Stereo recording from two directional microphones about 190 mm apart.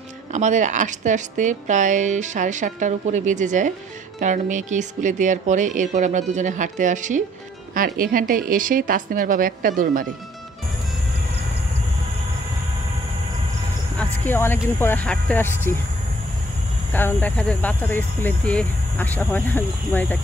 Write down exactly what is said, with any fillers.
আমাদের আসতে আসতে প্রায় সাড়ে সাতটার উপরে বেজে যায়, কারণ মেয়েকে স্কুলে দেওয়ার পরে এরপর আমরা দুজনে হাঁটতে আসি। আর এখানটায় এসেই তাসনিমের বাবা একটা দৌড় মারে। আজকে অনেকদিন পরে হাঁটতে আসছি, কারণ দেখা যায় বাচ্চারা স্কুলে দিয়ে আসা হয় না, ঘুমায় থাকে।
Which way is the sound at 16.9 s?
10° left (ahead or behind).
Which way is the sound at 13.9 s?
10° left (ahead or behind).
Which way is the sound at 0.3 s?
40° right (ahead or behind).